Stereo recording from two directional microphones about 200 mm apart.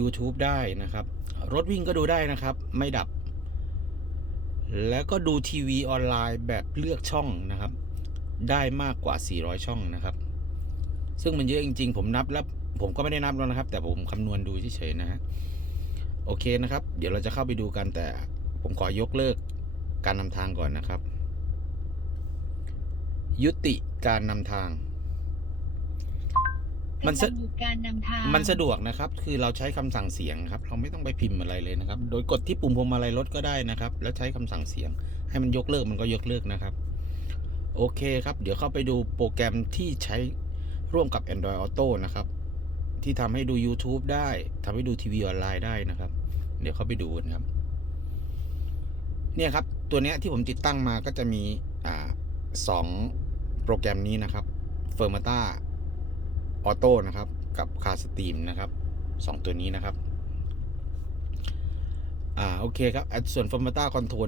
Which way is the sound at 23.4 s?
45° right (ahead or behind).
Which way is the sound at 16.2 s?
45° right (ahead or behind).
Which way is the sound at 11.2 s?
40° right (ahead or behind).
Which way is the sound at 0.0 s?
45° right (ahead or behind).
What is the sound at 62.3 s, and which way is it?
Speech, 40° right (ahead or behind).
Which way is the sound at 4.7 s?
45° right (ahead or behind).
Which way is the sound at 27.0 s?
40° right (ahead or behind).